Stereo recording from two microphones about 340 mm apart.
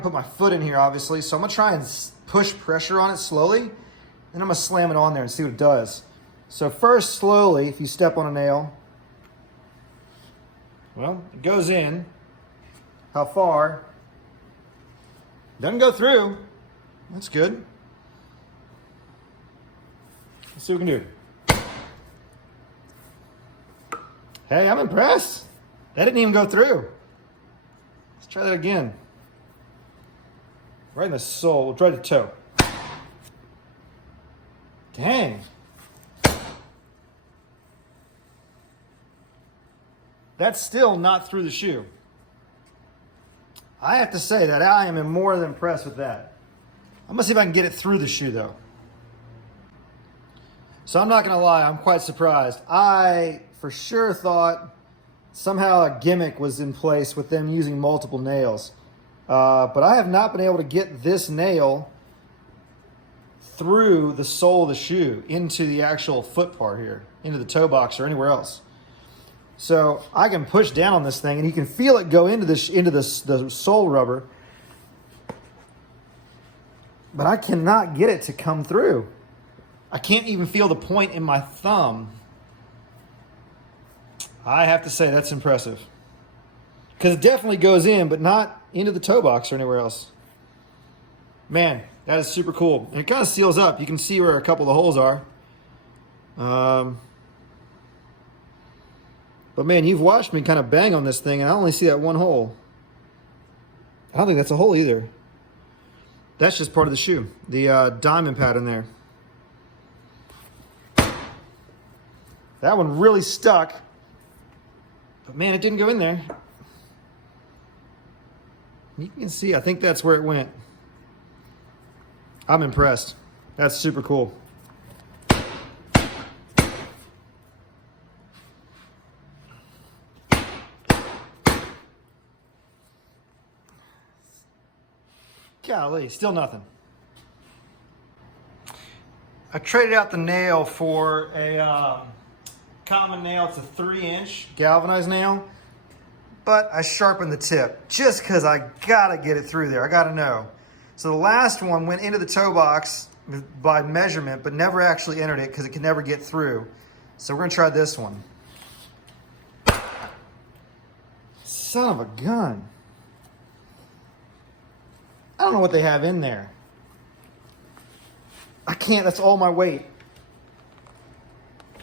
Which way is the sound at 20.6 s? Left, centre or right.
Centre.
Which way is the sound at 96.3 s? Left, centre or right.
Centre.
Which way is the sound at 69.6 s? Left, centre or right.
Centre.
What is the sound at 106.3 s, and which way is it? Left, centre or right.
A man's voice, centre.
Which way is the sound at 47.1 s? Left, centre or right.
Centre.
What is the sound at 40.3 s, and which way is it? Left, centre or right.
A man's voice, centre.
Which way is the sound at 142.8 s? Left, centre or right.
Centre.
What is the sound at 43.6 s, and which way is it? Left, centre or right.
Speech, centre.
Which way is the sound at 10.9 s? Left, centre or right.
Centre.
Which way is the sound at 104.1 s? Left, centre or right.
Centre.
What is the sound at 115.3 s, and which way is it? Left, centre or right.
Speech, centre.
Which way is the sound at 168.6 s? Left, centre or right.
Centre.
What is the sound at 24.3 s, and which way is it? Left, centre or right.
A man's voice, centre.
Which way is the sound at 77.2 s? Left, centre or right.
Centre.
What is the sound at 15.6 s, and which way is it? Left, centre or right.
Speech, centre.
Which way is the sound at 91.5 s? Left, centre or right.
Centre.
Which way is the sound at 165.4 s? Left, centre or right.
Centre.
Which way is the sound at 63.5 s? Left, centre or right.
Centre.